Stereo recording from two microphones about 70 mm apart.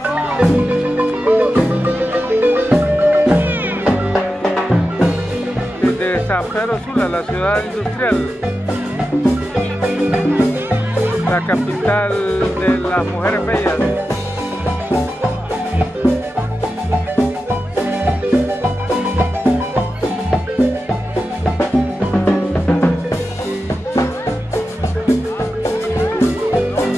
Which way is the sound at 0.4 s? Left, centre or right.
Right.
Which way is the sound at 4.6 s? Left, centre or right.
Centre.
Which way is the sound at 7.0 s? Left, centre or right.
Left.